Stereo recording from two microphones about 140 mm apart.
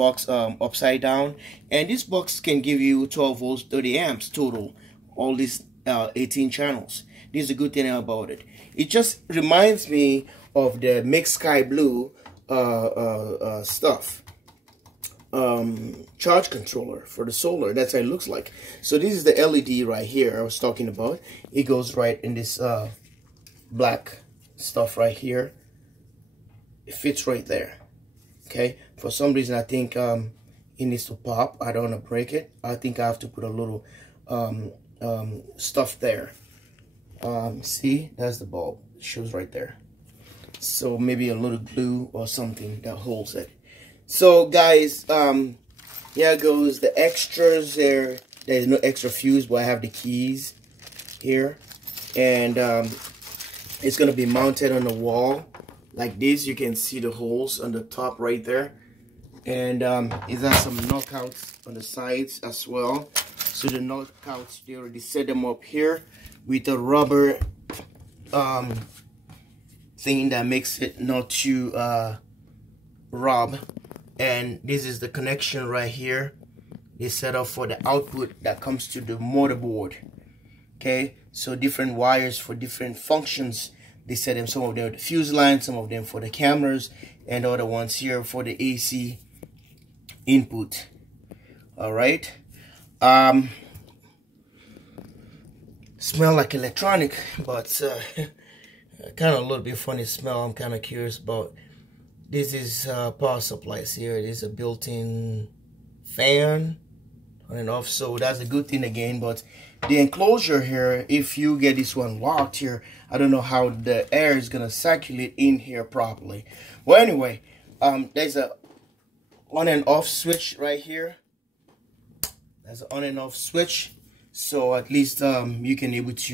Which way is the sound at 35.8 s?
10° right (ahead or behind).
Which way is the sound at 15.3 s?
20° right (ahead or behind).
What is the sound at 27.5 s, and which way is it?
Speech, centre (ahead or behind).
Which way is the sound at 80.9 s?
10° left (ahead or behind).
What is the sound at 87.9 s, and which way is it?
Speech, centre (ahead or behind).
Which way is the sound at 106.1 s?
10° left (ahead or behind).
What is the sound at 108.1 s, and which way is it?
Speech, 5° right (ahead or behind).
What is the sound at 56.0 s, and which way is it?
Speech, centre (ahead or behind).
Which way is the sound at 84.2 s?
Centre (ahead or behind).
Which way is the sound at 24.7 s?
10° right (ahead or behind).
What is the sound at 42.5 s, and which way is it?
Speech, 10° right (ahead or behind).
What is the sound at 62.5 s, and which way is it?
Speech, 5° left (ahead or behind).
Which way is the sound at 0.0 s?
5° left (ahead or behind).